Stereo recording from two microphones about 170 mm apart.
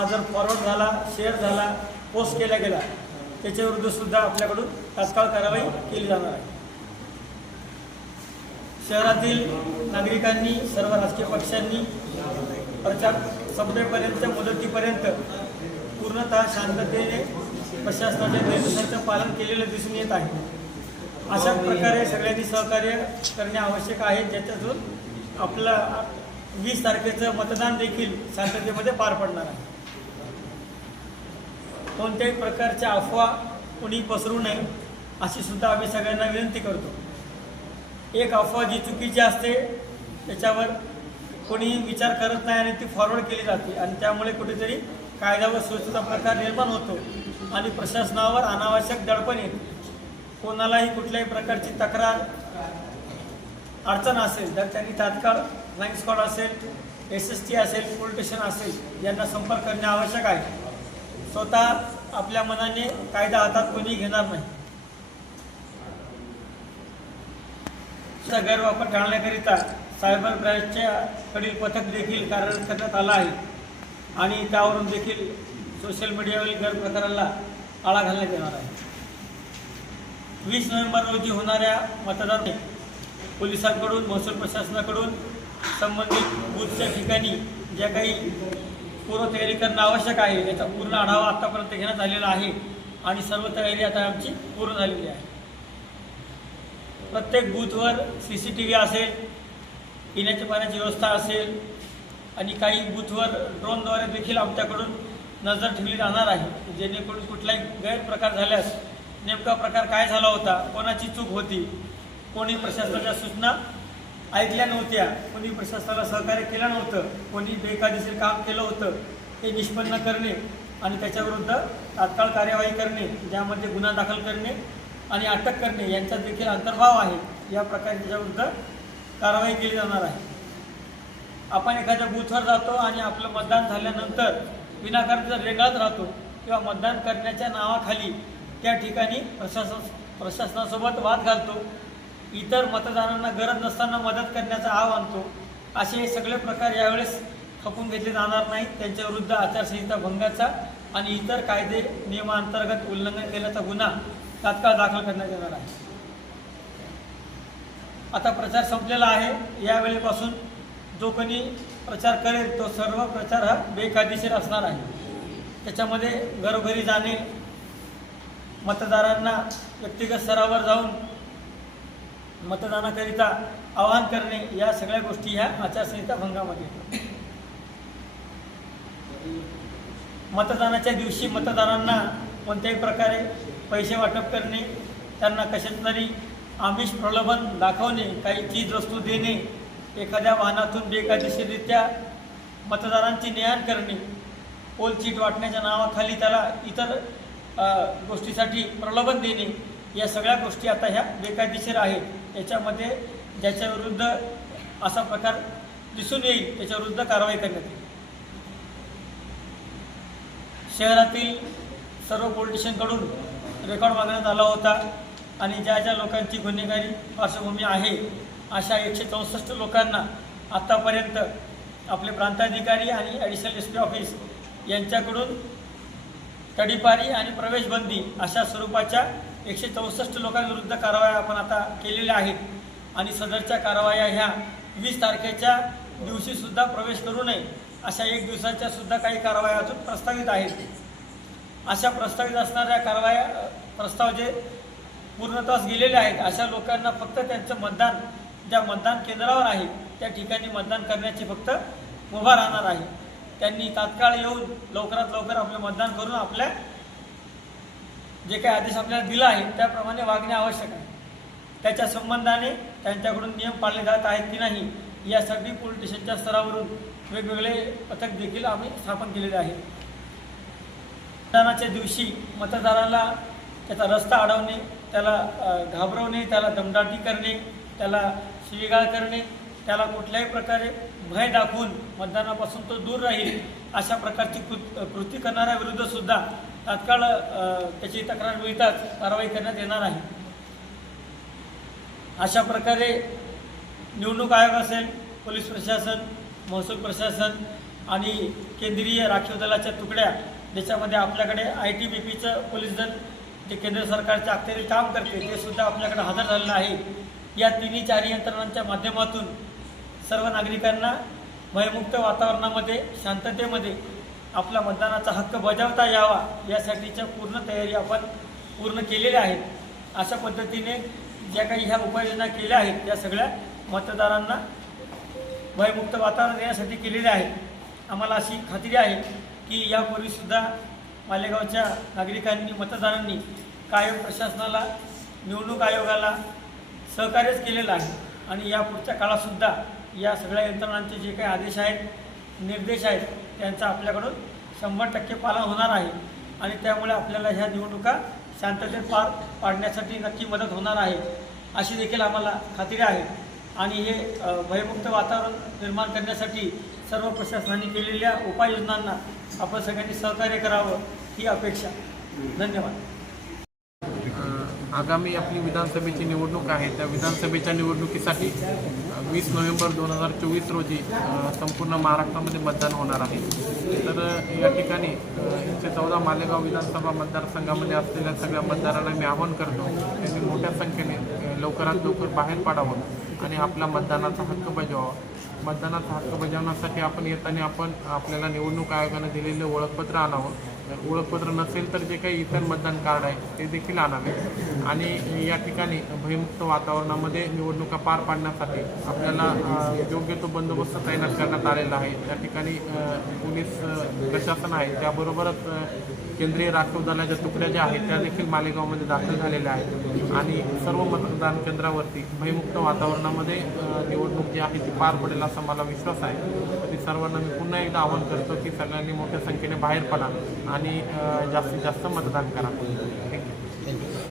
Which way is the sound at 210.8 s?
5° right (ahead or behind).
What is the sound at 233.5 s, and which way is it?
A man's voice, 5° right (ahead or behind).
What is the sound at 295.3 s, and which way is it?
A man's voice, centre (ahead or behind).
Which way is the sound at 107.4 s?
Centre (ahead or behind).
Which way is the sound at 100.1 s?
Centre (ahead or behind).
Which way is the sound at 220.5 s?
5° right (ahead or behind).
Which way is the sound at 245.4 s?
Centre (ahead or behind).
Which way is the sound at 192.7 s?
Centre (ahead or behind).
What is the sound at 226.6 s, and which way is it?
A man's voice, 5° right (ahead or behind).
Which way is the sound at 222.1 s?
5° right (ahead or behind).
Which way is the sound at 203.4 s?
Centre (ahead or behind).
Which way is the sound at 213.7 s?
Centre (ahead or behind).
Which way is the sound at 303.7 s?
5° right (ahead or behind).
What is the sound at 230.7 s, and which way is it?
A man's voice, 5° right (ahead or behind).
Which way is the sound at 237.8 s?
5° right (ahead or behind).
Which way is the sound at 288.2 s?
5° right (ahead or behind).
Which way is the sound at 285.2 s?
Centre (ahead or behind).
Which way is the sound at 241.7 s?
5° right (ahead or behind).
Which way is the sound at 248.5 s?
Centre (ahead or behind).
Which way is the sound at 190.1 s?
Centre (ahead or behind).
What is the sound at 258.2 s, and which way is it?
A man's voice, 5° right (ahead or behind).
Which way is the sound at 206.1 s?
5° right (ahead or behind).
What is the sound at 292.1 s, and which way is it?
A man's voice, 5° right (ahead or behind).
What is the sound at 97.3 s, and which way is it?
A man's voice, 5° right (ahead or behind).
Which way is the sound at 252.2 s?
5° right (ahead or behind).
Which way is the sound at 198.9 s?
5° right (ahead or behind).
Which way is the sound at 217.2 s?
Centre (ahead or behind).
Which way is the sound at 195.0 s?
Centre (ahead or behind).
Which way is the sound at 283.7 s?
Centre (ahead or behind).